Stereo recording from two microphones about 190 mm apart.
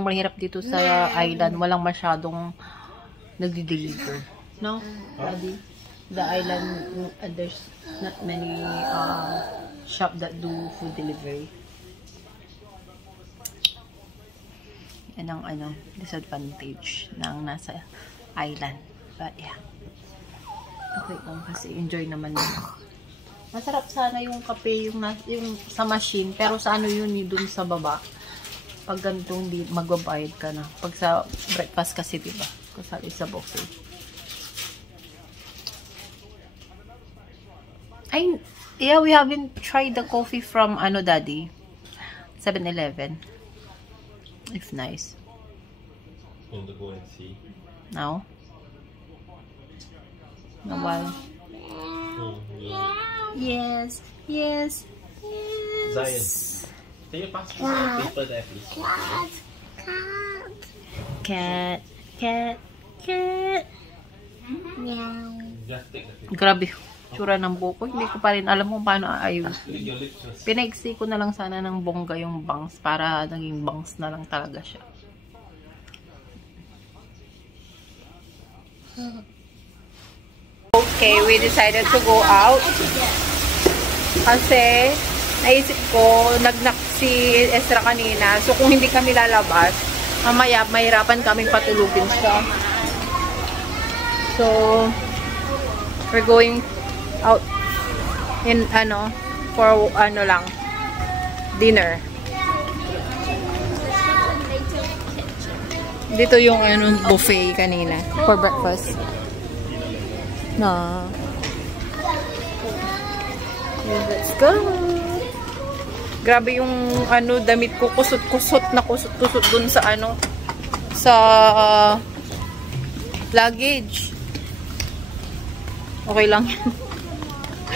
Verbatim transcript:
Mahirap dito sa island, walang masyadong nagdi-deliver. No? Daddy? The island, uh, there's not many uh, shop that do food delivery. Yan ang ano, disadvantage ng nasa island. But yeah. Okay lang kasi enjoy naman yun. Masarap sana yung kape yung, yung sa machine, pero sa ano yun dun sa baba. Pag ganito hindi magbabayad ka na. Pag sa breakfast kasi diba? Kasali sa buffet. Ay, yeah, we haven't tried the coffee from ano daddy? seven eleven. If nice. Want to go and see? Now? No while. Oh, yeah. Yes, yes, yes. Zion, can you pass me the paper there, please? Cat, cat, cat, cat. Meow. Just take the paper. Grabe, tsura ng buko. Hindi ko pa rin alam kung paano aayos. Pinaiksi ko na lang sana ng bongga yung bangs para naging bangs na lang talaga siya. Okay, we decided to go out kasi naisip ko, nagnak si Ezra kanina, so kung hindi kami lalabas, mamaya mahirapan kaming patulugin siya. So, we're going out in, ano, for, ano lang, dinner. Dito yung, ano, buffet kanina, for breakfast. No. Let's go. Grabe yung ano damit ko, kusot-kusot na kusot-kusot dun sa ano sa uh, luggage. Okay lang.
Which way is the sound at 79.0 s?
25° right (ahead or behind).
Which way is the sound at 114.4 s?
10° left (ahead or behind).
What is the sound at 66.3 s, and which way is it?
A woman's voice, 5° left (ahead or behind).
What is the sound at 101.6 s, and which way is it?
A woman's voice, 10° left (ahead or behind).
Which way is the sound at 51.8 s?
30° right (ahead or behind).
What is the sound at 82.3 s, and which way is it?
A woman's voice, centre (ahead or behind).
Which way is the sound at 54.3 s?
15° left (ahead or behind).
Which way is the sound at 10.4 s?
35° right (ahead or behind).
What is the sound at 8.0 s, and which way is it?
Speech, 15° right (ahead or behind).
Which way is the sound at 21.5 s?
10° right (ahead or behind).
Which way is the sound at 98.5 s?
5° left (ahead or behind).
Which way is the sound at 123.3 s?
Centre (ahead or behind).